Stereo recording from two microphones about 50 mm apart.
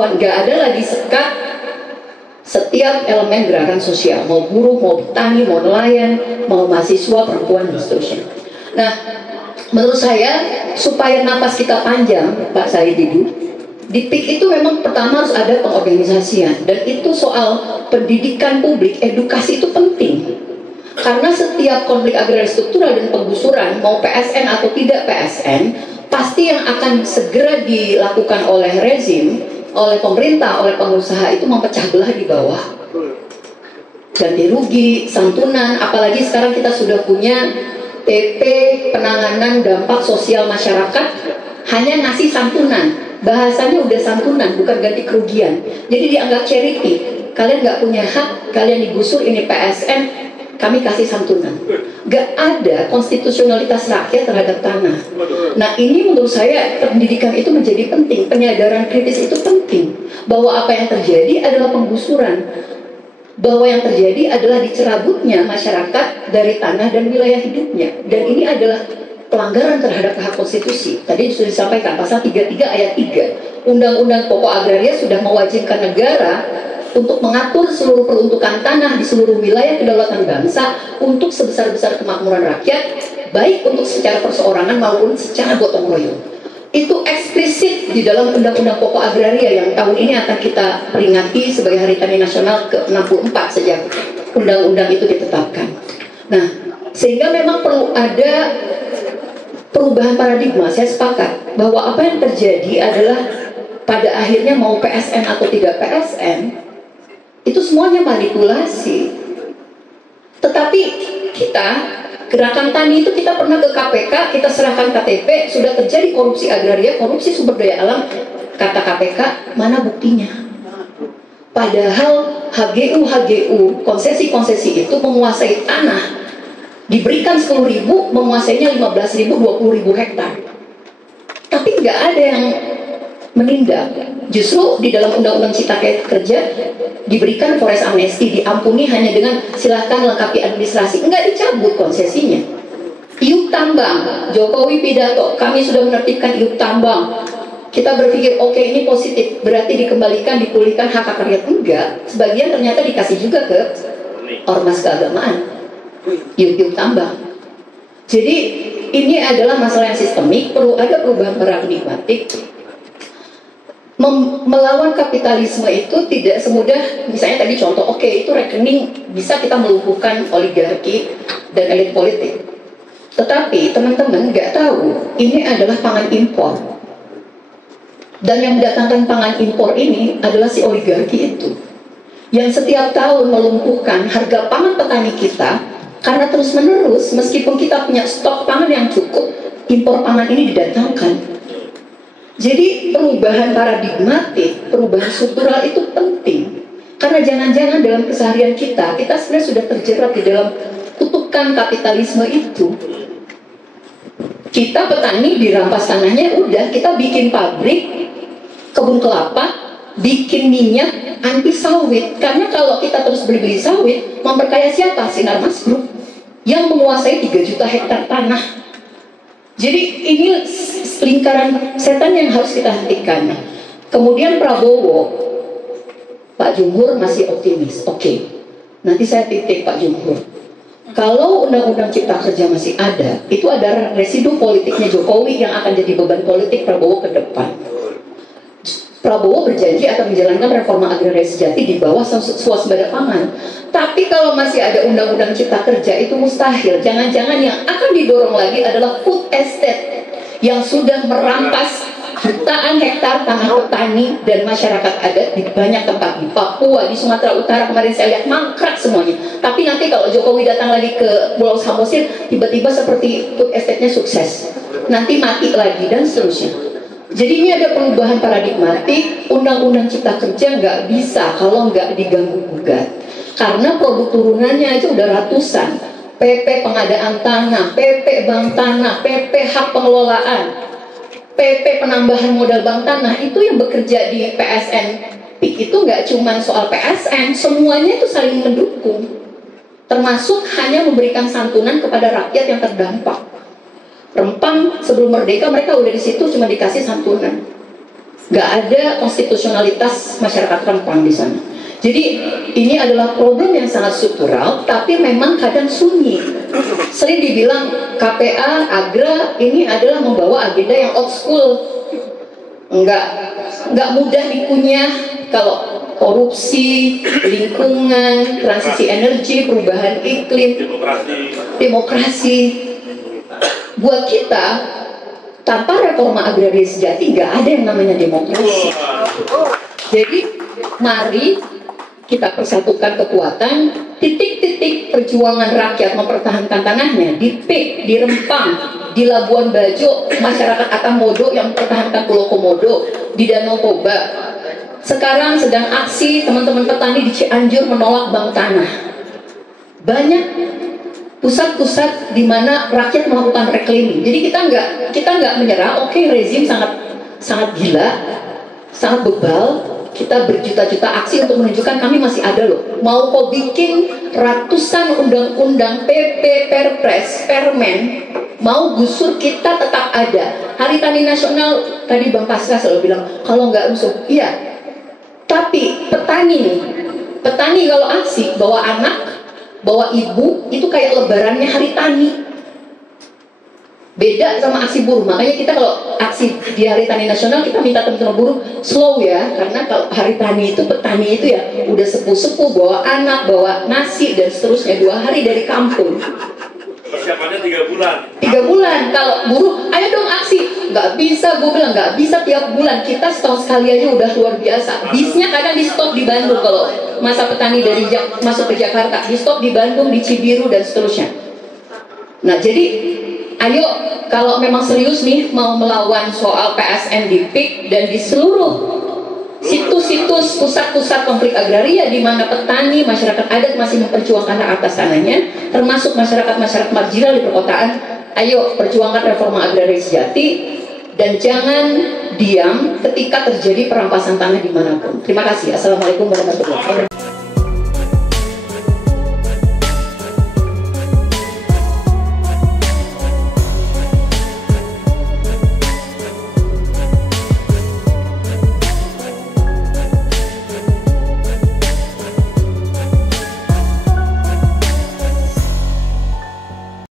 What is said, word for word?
Nggak ada lagi sekat setiap elemen gerakan sosial, mau buruh, mau petani, mau nelayan, mau mahasiswa, perempuan, dan seterusnya. Nah, menurut saya supaya napas kita panjang, Pak Said Didu, di P I K itu memang pertama harus ada pengorganisasian, dan itu soal pendidikan publik, edukasi itu penting. Karena setiap konflik agraria struktural dan penggusuran, mau P S N atau tidak P S N, pasti yang akan segera dilakukan oleh rezim, oleh pemerintah, oleh pengusaha itu memecah belah di bawah. Ganti rugi, santunan, apalagi sekarang kita sudah punya P P penanganan dampak sosial masyarakat, hanya ngasih santunan. Bahasanya udah santunan, bukan ganti kerugian. Jadi dianggap charity. Kalian nggak punya hak, kalian digusur, ini P S N, kami kasih santunan. Gak ada konstitusionalitas rakyat terhadap tanah. Nah, ini menurut saya pendidikan itu menjadi penting, penyadaran kritis itu penting, bahwa apa yang terjadi adalah penggusuran, bahwa yang terjadi adalah dicerabutnya masyarakat dari tanah dan wilayah hidupnya, dan ini adalah pelanggaran terhadap hak konstitusi. Tadi sudah disampaikan pasal tiga puluh tiga ayat tiga, Undang-Undang Pokok Agraria sudah mewajibkan negara untuk mengatur seluruh peruntukan tanah di seluruh wilayah kedaulatan bangsa untuk sebesar-besar kemakmuran rakyat, baik untuk secara perseorangan maupun secara gotong royong. Itu eksplisit di dalam Undang-Undang Pokok Agraria yang tahun ini akan kita peringati sebagai Hari Tani Nasional ke enam puluh empat sejak undang-undang itu ditetapkan. Nah, sehingga memang perlu ada perubahan paradigma. Saya sepakat bahwa apa yang terjadi adalah pada akhirnya mau P S N atau tidak P S N, itu semuanya manipulasi. Tetapi kita, gerakan tani itu kita pernah ke K P K, kita serahkan K T P, sudah terjadi korupsi agraria, korupsi sumber daya alam, kata K P K, mana buktinya? Padahal H G U H G U, konsesi-konsesi itu menguasai tanah, diberikan sepuluh ribu, menguasainya lima belas ribu, dua puluh ribu hektar. Tapi nggak ada yang menindak. Justru di dalam Undang-Undang Cipta Kerja diberikan forest amnesty, diampuni hanya dengan silahkan lengkapi administrasi, enggak dicabut konsesinya. Iup tambang, Jokowi pidato, kami sudah menertibkan iup tambang. Kita berpikir oke okay, ini positif, berarti dikembalikan, dipulihkan hak hak rakyat. Enggak, sebagian ternyata dikasih juga ke ormas keagamaan, iup-iup tambang. Jadi ini adalah masalah yang sistemik, perlu ada perubahan paradigmatik. Mem melawan kapitalisme itu tidak semudah, misalnya tadi contoh, oke okay, itu rekening bisa kita melumpuhkan oligarki dan elit politik. Tetapi teman-teman nggak tahu ini adalah pangan impor, dan yang mendatangkan pangan impor ini adalah si oligarki itu, yang setiap tahun melumpuhkan harga pangan petani kita karena terus menerus meskipun kita punya stok pangan yang cukup, impor pangan ini didatangkan. Jadi perubahan paradigmatik, perubahan struktural itu penting. Karena jangan-jangan dalam keseharian kita, kita sebenarnya sudah terjerat di dalam kutukan kapitalisme itu. Kita petani dirampas tanahnya, udah kita bikin pabrik, kebun kelapa, bikin minyak, anti sawit. Karena kalau kita terus beli-beli sawit, memperkaya siapa? Sinarmas Group yang menguasai tiga juta hektar tanah. Jadi ini lingkaran setan yang harus kita hentikan. Kemudian Prabowo, Pak Jumhur masih optimis. Oke, okay. Nanti saya titik Pak Jumhur. Kalau Undang-Undang Cipta Kerja masih ada, itu ada residu politiknya Jokowi yang akan jadi beban politik Prabowo ke depan. Prabowo berjanji akan menjalankan reforma agraria sejati di bawah swasembada pangan. Tapi kalau masih ada Undang-Undang Cipta Kerja itu mustahil. Jangan-jangan yang akan didorong lagi adalah food estate yang sudah merampas jutaan hektar tanah petani dan masyarakat adat di banyak tempat, di Papua, di Sumatera Utara. Kemarin saya lihat mangkrak semuanya. Tapi nanti kalau Jokowi datang lagi ke Pulau Samosir, tiba-tiba seperti food estate-nya sukses, nanti mati lagi dan seterusnya. Jadi ini ada perubahan paradigmatik. Undang-Undang Cipta Kerja nggak bisa kalau nggak diganggu-gugat, karena produk turunannya aja udah ratusan. P P pengadaan tanah, P P bank tanah, P P hak pengelolaan, P P penambahan modal bank tanah. Itu yang bekerja di P S N P I K itu nggak cuma soal P S N, semuanya itu saling mendukung, termasuk hanya memberikan santunan kepada rakyat yang terdampak. Rempang sebelum merdeka mereka udah di situ cuma dikasih santunan, nggak ada konstitusionalitas masyarakat Rempang di sana. Jadi ini adalah problem yang sangat struktural, tapi memang kadang sunyi. Sering dibilang K P A, Agra ini adalah membawa agenda yang old school, nggak nggak mudah dikunyah. Kalau korupsi, lingkungan, transisi energi, perubahan iklim, demokrasi, demokrasi. Buat kita, tanpa reforma agraria sejati nggak ada yang namanya demokrasi. Jadi mari kita persatukan kekuatan, titik-titik perjuangan rakyat mempertahankan tanahnya di P I K, di Rempang, di Labuan Bajo, masyarakat Atamodo yang mempertahankan Pulau Komodo, di Danau Toba. Sekarang sedang aksi teman-teman petani di Cianjur menolak bank tanah. Banyak pusat-pusat di mana rakyat melakukan reclaiming. Jadi kita nggak kita nggak menyerah. Oke, rezim sangat sangat gila, sangat bebal. Kita berjuta-juta aksi untuk menunjukkan kami masih ada loh. Mau kau bikin ratusan undang-undang, P P, Perpres, Permen, mau gusur kita tetap ada. Hari Tani Nasional tadi Bang Pasca selalu bilang kalau nggak rusuh, iya. Tapi petani nih, petani kalau aksi bawa anak, bawa ibu, itu kayak lebarannya Hari Tani. Beda sama aksi buruh. Makanya kita kalau aksi di Hari Tani Nasional, kita minta teman-teman buruh slow ya, karena kalau Hari Tani itu, petani itu ya udah sepuh-sepuh, bawa anak, bawa nasi dan seterusnya, dua hari dari kampung. Persiapannya tiga bulan. Tiga bulan. Kalau buruh, ayo dong aksi. Nggak bisa, gue bilang nggak bisa tiap bulan. Kita setahun sekali aja udah luar biasa. Bisnya kadang di stop di Bandung kalau masa petani dari masuk ke Jakarta, di stop di Bandung, di Cibiru dan seterusnya. Nah jadi ayo kalau memang serius nih mau melawan soal P S N di P I K dan di seluruh situs-situs pusat-pusat konflik agraria di mana petani, masyarakat adat masih memperjuangkan hak atas tanahnya, termasuk masyarakat-masyarakat marginal di perkotaan, ayo perjuangkan reforma agraria sejati dan jangan diam ketika terjadi perampasan tanah dimanapun. Terima kasih. Assalamualaikum warahmatullahi wabarakatuh.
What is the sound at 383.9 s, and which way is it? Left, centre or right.
A woman's voice, centre.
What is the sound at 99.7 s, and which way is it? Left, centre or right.
A woman's voice, centre.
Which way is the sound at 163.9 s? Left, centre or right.
Centre.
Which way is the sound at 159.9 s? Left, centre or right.
Centre.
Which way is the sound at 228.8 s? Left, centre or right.
Centre.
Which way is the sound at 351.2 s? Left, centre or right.
Centre.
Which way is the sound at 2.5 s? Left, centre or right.
Centre.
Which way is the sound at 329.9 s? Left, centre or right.
Centre.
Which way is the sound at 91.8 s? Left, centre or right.
Centre.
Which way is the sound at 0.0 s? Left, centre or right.
Centre.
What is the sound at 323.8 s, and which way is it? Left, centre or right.
A man's voice, centre.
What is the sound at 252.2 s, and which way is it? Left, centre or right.
A woman's voice, centre.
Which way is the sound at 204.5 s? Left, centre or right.
Centre.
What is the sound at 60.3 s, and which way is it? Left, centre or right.
Speech, centre.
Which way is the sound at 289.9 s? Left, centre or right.
Centre.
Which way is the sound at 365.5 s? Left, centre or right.
Centre.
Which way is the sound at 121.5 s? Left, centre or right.
Centre.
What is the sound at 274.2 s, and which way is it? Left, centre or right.
A man's voice, centre.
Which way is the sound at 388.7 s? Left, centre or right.
Centre.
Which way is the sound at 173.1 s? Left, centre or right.
Centre.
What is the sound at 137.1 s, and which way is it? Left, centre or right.
A woman's voice, centre.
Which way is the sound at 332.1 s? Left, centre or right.
Centre.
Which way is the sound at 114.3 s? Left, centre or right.
Centre.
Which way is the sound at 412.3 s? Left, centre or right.
Centre.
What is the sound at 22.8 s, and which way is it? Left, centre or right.
A woman's voice, centre.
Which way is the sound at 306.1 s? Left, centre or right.
Right.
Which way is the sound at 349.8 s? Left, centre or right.
Centre.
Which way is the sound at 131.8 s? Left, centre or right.
Centre.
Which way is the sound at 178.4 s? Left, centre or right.
Centre.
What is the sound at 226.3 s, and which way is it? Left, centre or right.
A woman's voice, centre.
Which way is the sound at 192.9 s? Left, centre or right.
Centre.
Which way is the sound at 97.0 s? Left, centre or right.
Centre.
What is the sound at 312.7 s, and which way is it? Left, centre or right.
A woman's voice, centre.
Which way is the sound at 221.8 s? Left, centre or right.
Centre.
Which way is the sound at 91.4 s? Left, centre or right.
Centre.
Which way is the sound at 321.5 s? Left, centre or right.
Centre.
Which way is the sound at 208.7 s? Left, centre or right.
Centre.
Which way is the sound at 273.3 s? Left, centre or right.
Centre.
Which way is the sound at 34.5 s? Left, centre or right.
Centre.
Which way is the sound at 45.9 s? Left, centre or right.
Centre.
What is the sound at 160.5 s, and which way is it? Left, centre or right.
A woman's voice, centre.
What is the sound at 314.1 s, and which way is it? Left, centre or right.
A woman's voice, centre.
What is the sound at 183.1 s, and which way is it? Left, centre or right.
A woman's voice, centre.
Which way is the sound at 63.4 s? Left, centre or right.
Centre.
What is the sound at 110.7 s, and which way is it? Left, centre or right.
Speech, centre.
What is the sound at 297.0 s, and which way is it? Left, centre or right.
A man's voice, centre.